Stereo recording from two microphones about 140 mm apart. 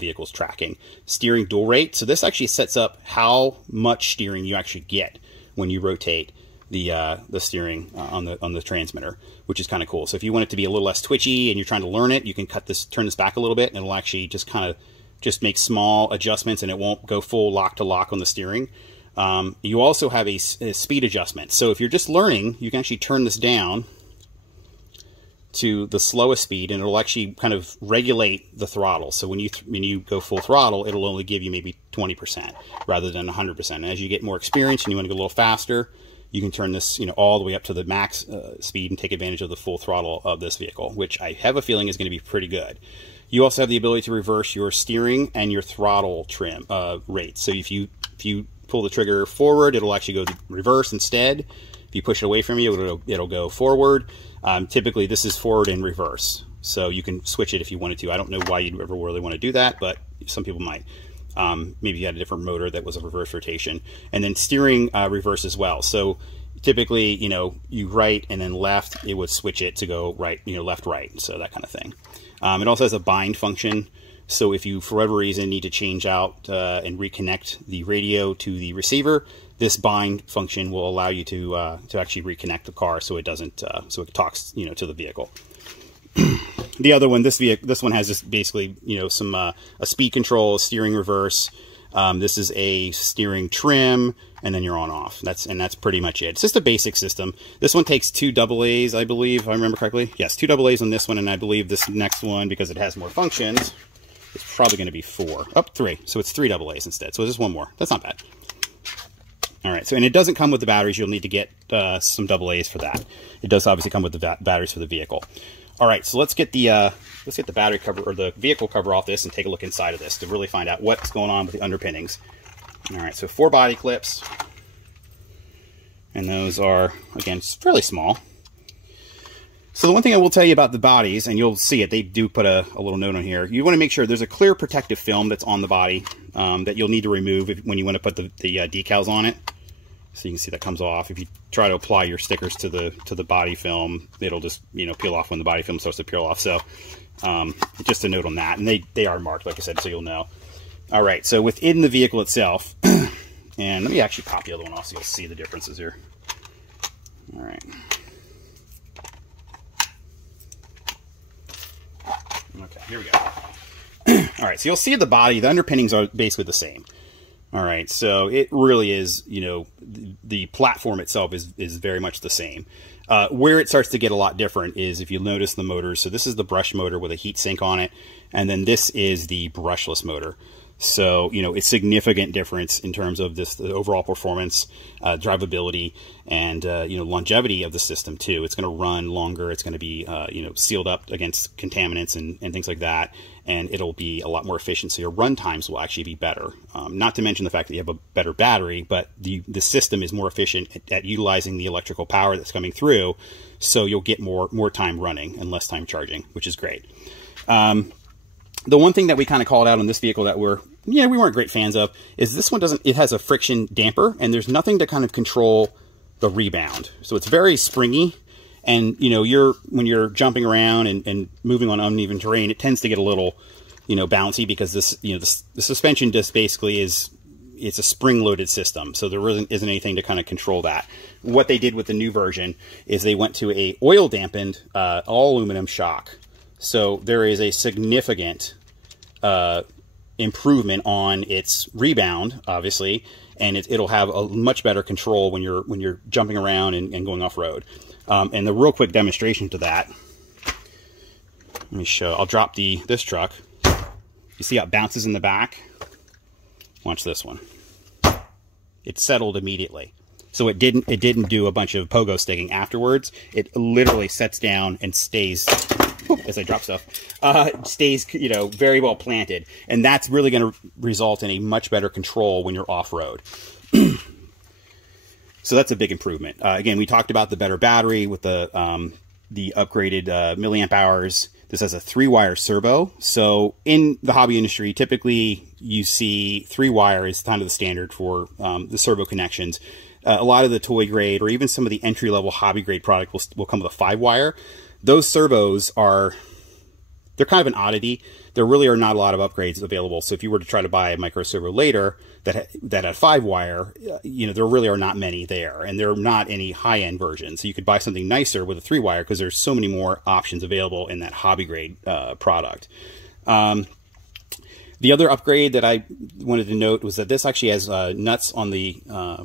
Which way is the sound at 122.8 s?
70° right (ahead or behind).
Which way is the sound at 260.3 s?
50° right (ahead or behind).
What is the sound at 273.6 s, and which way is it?
Throat clearing, 55° right (ahead or behind).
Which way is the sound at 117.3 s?
65° right (ahead or behind).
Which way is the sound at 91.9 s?
35° right (ahead or behind).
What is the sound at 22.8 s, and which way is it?
Speech, 50° right (ahead or behind).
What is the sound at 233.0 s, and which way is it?
Speech, 45° right (ahead or behind).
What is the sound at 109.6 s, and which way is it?
Speech, 60° right (ahead or behind).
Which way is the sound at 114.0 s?
45° right (ahead or behind).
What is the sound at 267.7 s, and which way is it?
Speech, 50° right (ahead or behind).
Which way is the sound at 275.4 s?
80° right.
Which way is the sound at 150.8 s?
70° right (ahead or behind).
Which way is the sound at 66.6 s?
40° right (ahead or behind).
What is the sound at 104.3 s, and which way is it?
Speech, 90° right.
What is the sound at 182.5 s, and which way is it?
Speech, 60° right (ahead or behind).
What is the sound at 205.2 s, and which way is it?
Speech, 55° right (ahead or behind).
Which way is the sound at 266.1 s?
90° right.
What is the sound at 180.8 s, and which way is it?
Speech, 70° right (ahead or behind).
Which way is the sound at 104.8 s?
70° right (ahead or behind).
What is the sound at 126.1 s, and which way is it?
Speech, 85° right.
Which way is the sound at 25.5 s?
45° right (ahead or behind).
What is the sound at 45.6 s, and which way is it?
A man's voice, 45° right (ahead or behind).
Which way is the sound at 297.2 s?
50° right (ahead or behind).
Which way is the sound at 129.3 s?
70° right (ahead or behind).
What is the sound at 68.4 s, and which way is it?
Speech, 40° right (ahead or behind).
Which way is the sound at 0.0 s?
50° right (ahead or behind).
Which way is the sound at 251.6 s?
40° right (ahead or behind).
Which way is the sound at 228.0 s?
45° right (ahead or behind).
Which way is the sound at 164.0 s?
75° right (ahead or behind).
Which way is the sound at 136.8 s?
85° right.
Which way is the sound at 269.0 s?
65° right (ahead or behind).